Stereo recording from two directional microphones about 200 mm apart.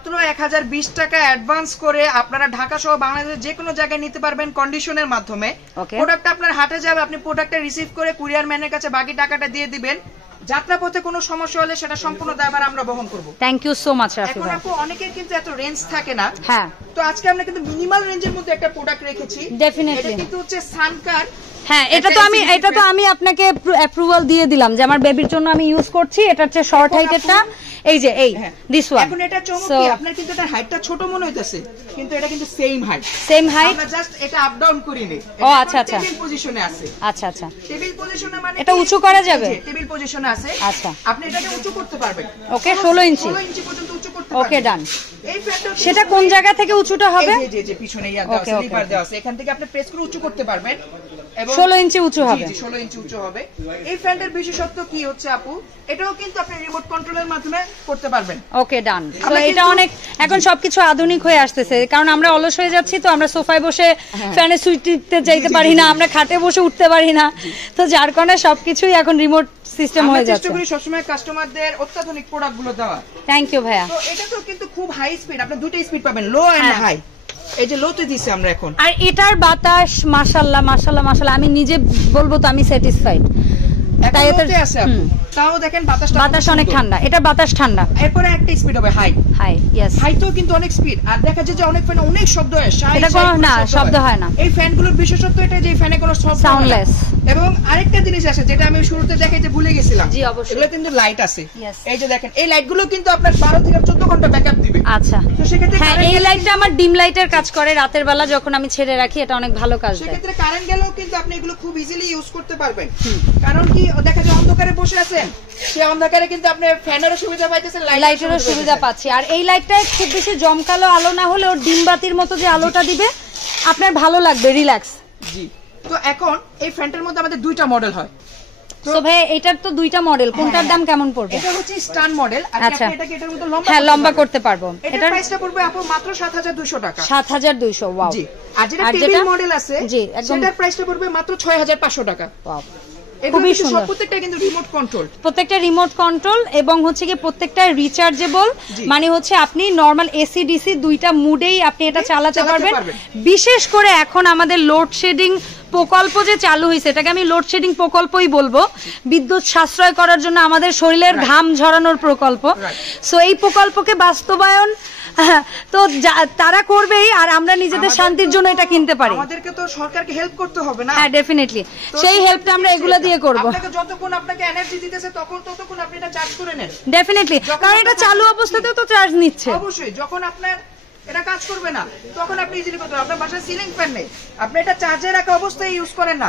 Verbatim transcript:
মাত্র এক হাজার বিশ টাকা অ্যাডভান্স করে আপনারা ঢাকা সহ বাংলাদেশের যে কোনো জায়গায় নিতে পারবেন কন্ডিশনের মাধ্যমে। প্রোডাক্ট আপনার হাটে যাবে, আপনি প্রোডাক্টটা রিসিভ করে কুরিয়ার ম্যানের কাছে বাকি টাকাটা দিয়ে দিবেন। যাত্রাপথে কোনো সমস্যা হলে সেটা সম্পূর্ণ দায়ভার আমরা বহন করব। Thank you so much Rafi ভাই। এখন আপু অনেকের কিন্তু এত রেঞ্জ থাকে না, হ্যাঁ, তো আজকে আমরা কিন্তু মিনিমাল রেঞ্জের মধ্যে একটা প্রোডাক্ট রেখেছি। ডেফিনেটলি এটা কিন্তু হচ্ছে সানকার। হ্যাঁ, এটা তো আমি এটা তো আমি আপনাকে অ্যাপ্রুভাল দিয়ে দিলাম যে আমার বেবির জন্য আমি ইউজ করছি। এটা হচ্ছে শর্ট হাইটেরটা, এই যে এই দিস ওয়ান। এখন এটা চমকি আপনার কিন্তু এটা হাইটটা ছোট মনে হইতাছে, কিন্তু এটা কিন্তু সেম হাইট সেম হাইট আমরা জাস্ট এটা আপ ডাউন করি নি। ও আচ্ছা আচ্ছা, টেবিল পজিশনে আছে। আচ্ছা আচ্ছা, টেবিল পজিশনে মানে এটা উঁচু করা যাবে, টেবিল পজিশনে আছে। আচ্ছা, আপনি এটাকে উঁচু করতে পারবেন। ওকে, ষোলো ইঞ্চি ষোলো ইঞ্চি পর্যন্ত উঁচু করতে পারবেন। ওকে, ডান। এই ফ্যানটা সেটা কোন জায়গা থেকে উঁচুটা হবে? এই যে যে পিছনে ইয়া দেওয়া আছে, স্লিপার দেওয়া আছে, এখান থেকে আপনি প্রেস করে উঁচু করতে পারবেন এবং ষোলো ইঞ্চি উঁচু হবে। জি, ষোলো ইঞ্চি উঁচু হবে। এই ফ্যানটার বিশেষত্ব কি হচ্ছে আপু, এটাও কিন্তু আপনি রিমোট কন্ট্রোলের মাধ্যমে করতে পারবেন। ওকে, ডান। তো এটা অনেক এখন সবকিছু আধুনিক হয়ে আসতেছে, কারণ আমরা অলস হয়ে যাচ্ছি, তো আমরা সোফায় বসে ফ্যানের সুইচ টিপতে যাইতে পারি না, আমরা খাটে বসে উঠতে পারি না, তো যার কারণে সবকিছুই এখন রিমোট সিস্টেম হয়ে যাচ্ছে। চেষ্টা করি সবসময় কাস্টমারদের অত্যাধুনিক প্রোডাক্টগুলো দেওয়া। থ্যাংক ইউ ভাইয়া। তো এটা তো কিন্তু খুব হাই স্পিড, আপনি দুটো স্পিড পাবেন, লো এন্ড হাই। এই যে লোতে দিছি আমরা এখন, আর এটার বাতাস মাশাআল্লাহ মাশাআল্লাহ মাশাআল্লাহ, আমি নিজে বলবো তো আমি স্যাটিসফাইড। তাই এতে আছে আপু, তাও দেখেন বাতাসটা বাতাস অনেক ঠান্ডা, এটা বাতাস ঠান্ডা। এরপরে একটা স্পিড হবে হাই হাই ইয়েস, হাইতেও কিন্তু অনেক স্পিড। আর দেখা যায় যে অনেক ফ্যানে অনেক শব্দ হয়, এটা কোনো না শব্দ হয় না। এই ফ্যানগুলোর বিশেষত্ব এটা যে ফ্যানে কোনো শব্দ সাউন্ডলেস। এবং আরেকটা জিনিস আছে যেটা আমি শুরুতে দেখাইতে ভুলে গেছিলাম। জি অবশ্যই, এগুলো কিন্তু লাইট আছে। এই যে দেখেন, এই লাইটগুলো কিন্তু আপনার বারো থেকে চোদ্দ ঘন্টা ব্যাকআপ দিবে। আচ্ছা, তো সেক্ষেত্রে হ্যাঁ, এই লাইটটা আমার ডিম লাইটের কাজ করে রাতের বেলা, যখন আমি ছেড়ে রাখি এটা অনেক ভালো কাজ দেয়। সেক্ষেত্রে কারেন্ট গেলেও কিন্তু আপনি এগুলো খুব ইজিলি ইউজ করতে পারবেন। কারণ কি দেখা যায় অন্ধকারে বসে আছেন, সেই অন্ধকারে কিন্তু আপনি ফ্যানেরও সুবিধা পাইতেছেন, লাইটেরও সুবিধা পাচ্ছি। আর এই লাইটটা খুব বেশি জমকালো আলো না হলেও ডিম বাতির মতো যে আলোটা দিবে আপনার ভালো লাগবে, রিল্যাক্স। জি, তো এখন এই ফ্যানটার মধ্যে আমাদের দুইটা মডেল হয়। সো ভাই এটার তো দুইটা মডেল, কোনটার দাম কেমন পড়বে? এটা হচ্ছে স্টান মডেল, আর আপনি এটাকে এটার মতো লম্বা হ্যাঁ লম্বা করতে পারবো। এটার প্রাইসটা পড়বে আপু মাত্র সাত হাজার দুইশো টাকা। সাত হাজার দুইশো, ওয়াও। জি, আর যেটা টেবিল মডেল আছে জি একদম, সেটার প্রাইসটা পড়বে মাত্র ছয় হাজার পাঁচশো টাকা। ওয়াও, খুবই সুন্দর। প্রত্যেকটা কিন্তু রিমোট কন্ট্রোল, প্রত্যেকটা রিমোট কন্ট্রোল এবং হচ্ছে কি প্রত্যেকটা রিচার্জেবল, মানে হচ্ছে আপনি নরমাল এসি ডিসি দুইটা মুডেই আপনি এটা চালাতে পারবেন। বিশেষ করে এখন আমাদের লোডশেডিং প্রকল্প যে চালু হয়েছে, এটাকে আমি লোডশেডিং প্রকল্পই বলবো, বিদ্যুৎ সাশ্রয় করার জন্য আমাদের শরীরের ঘাম ঝরানোর প্রকল্প। সো এই প্রকল্পকে বাস্তবায়ন তো তারা করবেই, আর আমরা নিজেদের শান্তির জন্য এটা কিনতে পারি। আমাদেরকে তো সরকারকে হেল্প করতে হবে না? হ্যাঁ, ডেফিনেটলি সেই হেল্পটা আমরা এগুলা দিয়ে করব। আপনাকে যতক্ষণ আপনাকে এনার্জি দিতেছে তখন ততক্ষণ আপনি এটা চার্জ করে নেন। ডেফিনেটলি, কারণ এটা চালু অবস্থাতেও তো চার্জ নিচ্ছে। অবশ্যই, যখন আপনার এটা কাজ করবে না তখন আপনি ইজিলি করতে পারবেন। আপনার বাসায় সিলিং ফ্যান নেই, আপনি এটা চার্জে রাখা অবস্থায় ইউজ করেন না,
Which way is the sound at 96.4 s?
10° left (ahead or behind).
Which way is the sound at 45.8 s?
15° left (ahead or behind).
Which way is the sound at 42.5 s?
Centre (ahead or behind).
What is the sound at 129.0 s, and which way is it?
A woman's voice, 10° left (ahead or behind).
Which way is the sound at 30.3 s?
20° left (ahead or behind).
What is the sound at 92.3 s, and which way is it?
A woman's voice, 35° left (ahead or behind).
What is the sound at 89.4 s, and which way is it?
Speech, centre (ahead or behind).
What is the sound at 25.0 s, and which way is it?
Speech, 5° right (ahead or behind).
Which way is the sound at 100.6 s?
25° left (ahead or behind).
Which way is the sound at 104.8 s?
5° right (ahead or behind).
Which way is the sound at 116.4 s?
25° left (ahead or behind).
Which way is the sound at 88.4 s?
35° left (ahead or behind).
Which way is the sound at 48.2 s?
5° right (ahead or behind).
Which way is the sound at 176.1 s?
5° left (ahead or behind).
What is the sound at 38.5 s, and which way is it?
Speech, centre (ahead or behind).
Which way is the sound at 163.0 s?
5° left (ahead or behind).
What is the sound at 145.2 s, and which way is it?
Speech, centre (ahead or behind).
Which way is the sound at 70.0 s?
5° left (ahead or behind).